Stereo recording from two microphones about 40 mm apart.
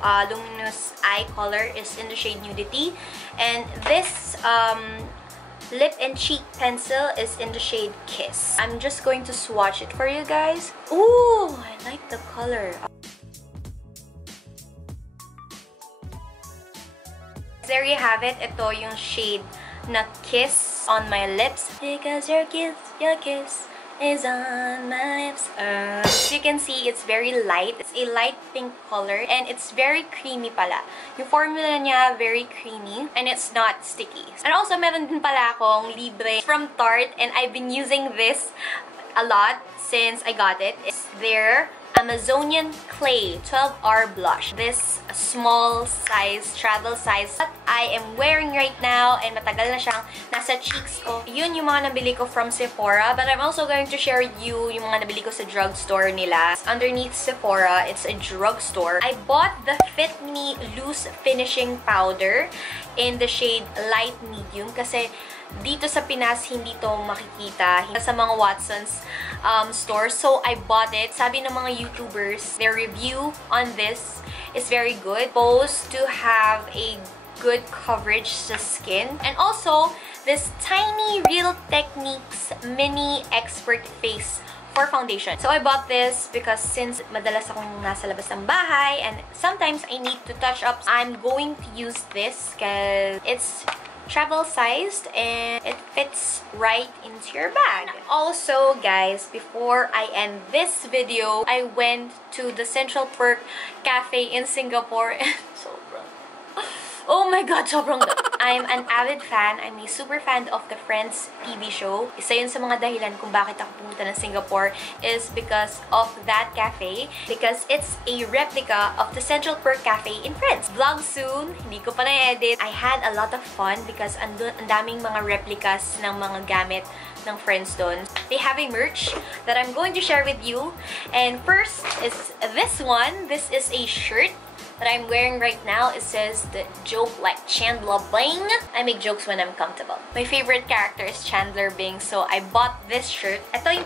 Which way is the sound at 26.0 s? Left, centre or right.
Centre.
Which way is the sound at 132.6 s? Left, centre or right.
Centre.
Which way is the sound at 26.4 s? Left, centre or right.
Centre.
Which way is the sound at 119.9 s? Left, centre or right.
Centre.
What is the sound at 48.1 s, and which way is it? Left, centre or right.
A woman's voice, centre.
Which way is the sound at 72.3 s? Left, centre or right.
Centre.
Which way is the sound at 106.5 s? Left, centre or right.
Centre.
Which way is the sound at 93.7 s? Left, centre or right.
Right.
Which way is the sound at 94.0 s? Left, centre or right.
Centre.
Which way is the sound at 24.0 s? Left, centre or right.
Centre.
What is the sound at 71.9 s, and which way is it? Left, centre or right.
A woman's voice, centre.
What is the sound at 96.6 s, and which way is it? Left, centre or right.
Speech, centre.